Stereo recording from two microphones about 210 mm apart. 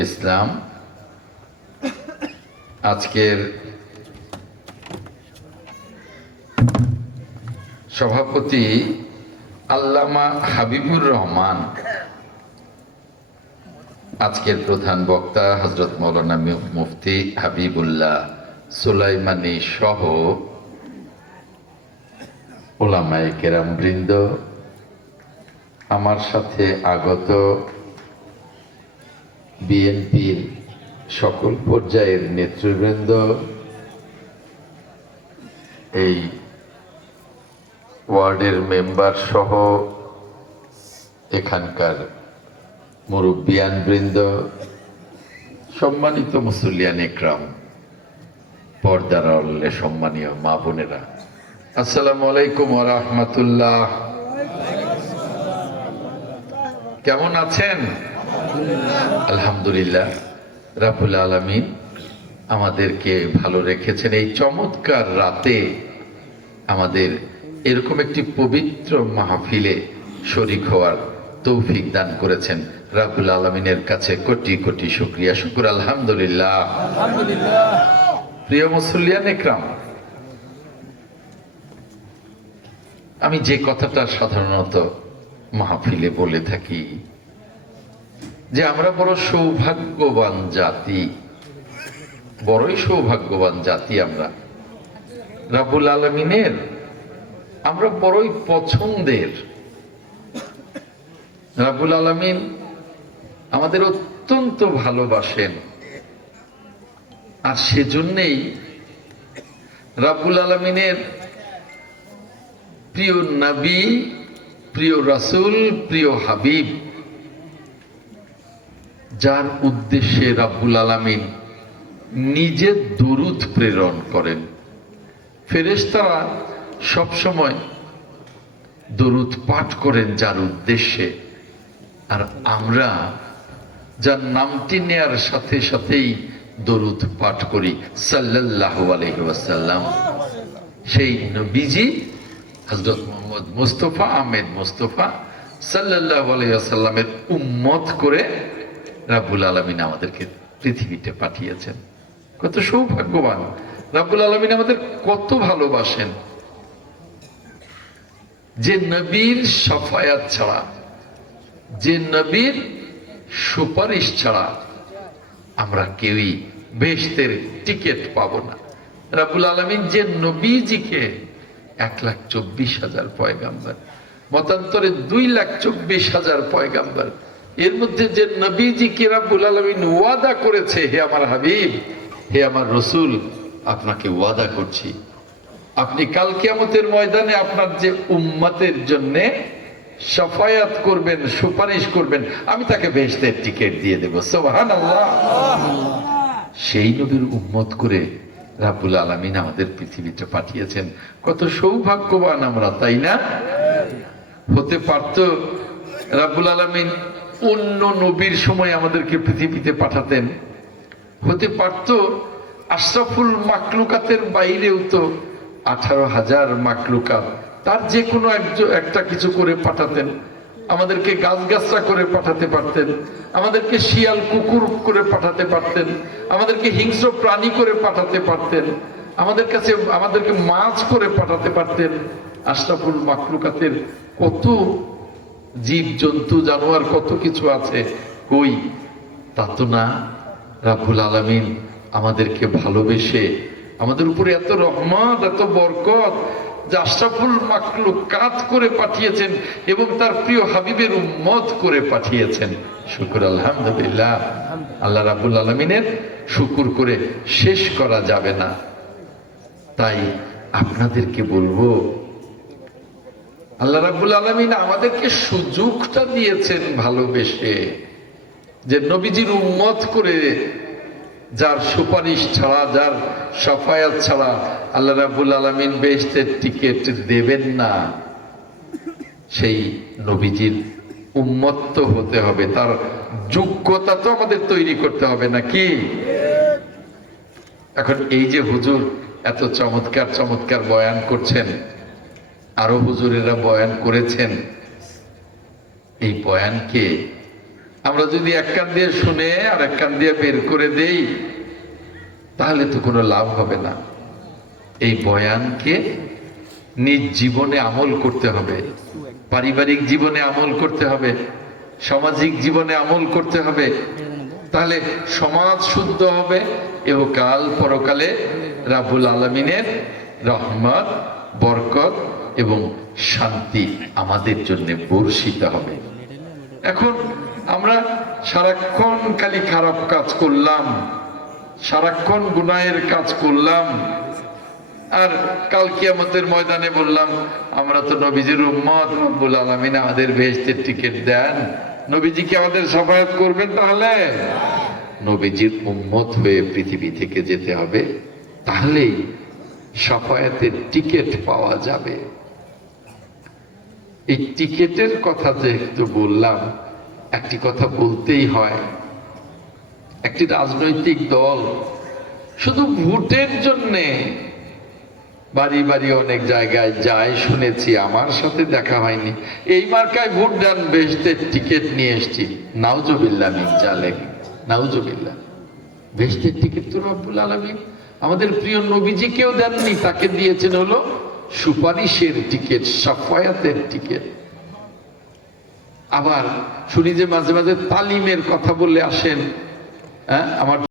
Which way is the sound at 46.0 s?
45° right (ahead or behind).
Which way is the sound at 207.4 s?
50° right (ahead or behind).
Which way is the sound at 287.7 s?
55° right (ahead or behind).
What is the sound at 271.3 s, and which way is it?
A man's voice, 50° right (ahead or behind).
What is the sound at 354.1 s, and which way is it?
A man's voice, 55° right (ahead or behind).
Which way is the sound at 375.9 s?
55° right (ahead or behind).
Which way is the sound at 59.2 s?
50° right (ahead or behind).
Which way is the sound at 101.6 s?
50° right (ahead or behind).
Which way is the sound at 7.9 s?
50° right (ahead or behind).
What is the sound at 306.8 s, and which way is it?
A man's voice, 55° right (ahead or behind).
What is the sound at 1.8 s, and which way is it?
Cough, 30° right (ahead or behind).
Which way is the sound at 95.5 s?
50° right (ahead or behind).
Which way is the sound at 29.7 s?
35° left (ahead or behind).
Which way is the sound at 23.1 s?
45° left (ahead or behind).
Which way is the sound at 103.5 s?
50° right (ahead or behind).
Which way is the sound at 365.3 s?
50° right (ahead or behind).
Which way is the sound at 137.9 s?
55° right (ahead or behind).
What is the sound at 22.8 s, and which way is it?
A man's voice, 40° left (ahead or behind).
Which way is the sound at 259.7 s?
55° right (ahead or behind).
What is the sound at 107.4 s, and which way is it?
A man's voice, 55° right (ahead or behind).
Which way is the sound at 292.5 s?
50° right (ahead or behind).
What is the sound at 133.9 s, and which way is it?
A man's voice, 50° right (ahead or behind).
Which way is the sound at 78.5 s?
50° right (ahead or behind).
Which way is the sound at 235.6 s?
50° right (ahead or behind).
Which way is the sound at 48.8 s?
45° right (ahead or behind).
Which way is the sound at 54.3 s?
50° left (ahead or behind).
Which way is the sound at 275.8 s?
50° right (ahead or behind).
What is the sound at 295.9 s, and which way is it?
A man's voice, 55° right (ahead or behind).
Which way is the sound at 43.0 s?
30° left (ahead or behind).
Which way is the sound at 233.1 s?
55° right (ahead or behind).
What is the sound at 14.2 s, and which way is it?
A man's voice, 50° right (ahead or behind).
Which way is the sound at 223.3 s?
55° right (ahead or behind).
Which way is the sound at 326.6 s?
50° right (ahead or behind).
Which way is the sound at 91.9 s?
45° left (ahead or behind).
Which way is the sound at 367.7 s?
50° right (ahead or behind).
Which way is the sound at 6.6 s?
20° right (ahead or behind).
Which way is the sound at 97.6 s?
50° right (ahead or behind).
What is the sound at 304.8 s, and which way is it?
A man's voice, 50° right (ahead or behind).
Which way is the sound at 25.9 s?
50° left (ahead or behind).